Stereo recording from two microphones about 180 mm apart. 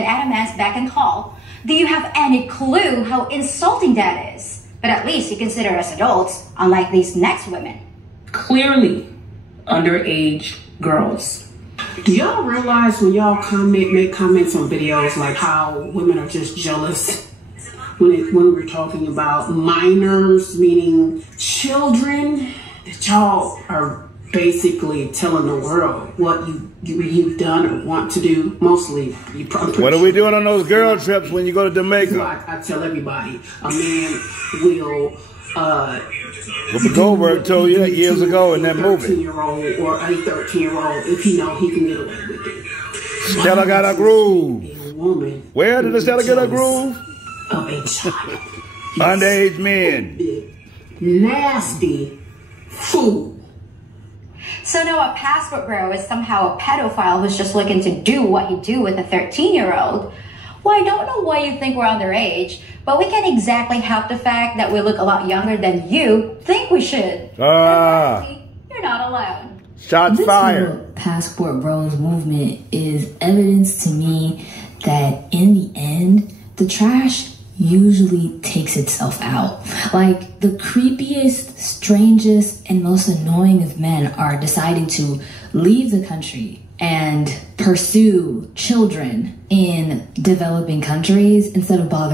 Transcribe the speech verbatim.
at a man's beck and call. Do you have any clue how insulting that is? But at least you consider us adults, unlike these next women. Clearly, underage girls. Do y'all realize when y'all comment, make comments on videos like how women are just jealous when, it, when we're talking about minors, meaning children, that y'all are basically telling the world what you, you, you've done or want to do? Mostly, you probably. What are we doing on those girl trips when you go to Jamaica? So I, I tell everybody, a man will... Uh, Whoopi Goldberg told you that years ago in that movie. thirteen-year-old or a thirteen-year-old, if he know he can get away with it. Stella got a groove. A woman. Where did Stella get a groove? Of a child. Underage men. Nasty fool. So now a passport bro is somehow a pedophile who's just looking to do what he do with a thirteen-year-old. Well, I don't know why you think we're underage, but we can't exactly help the fact that we look a lot younger than you think we should. Ah. Actually, you're not alone. Shots fired. This Passport Bros movement is evidence to me that in the end, the trash usually takes itself out. Like, the creepiest, strangest, and most annoying of men are deciding to leave the country and pursue children in developing countries instead of bothering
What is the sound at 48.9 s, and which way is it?
Speech, 15° left (ahead or behind).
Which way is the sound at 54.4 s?
10° right (ahead or behind).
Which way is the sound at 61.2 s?
10° right (ahead or behind).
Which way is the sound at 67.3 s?
15° left (ahead or behind).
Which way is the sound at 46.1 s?
15° left (ahead or behind).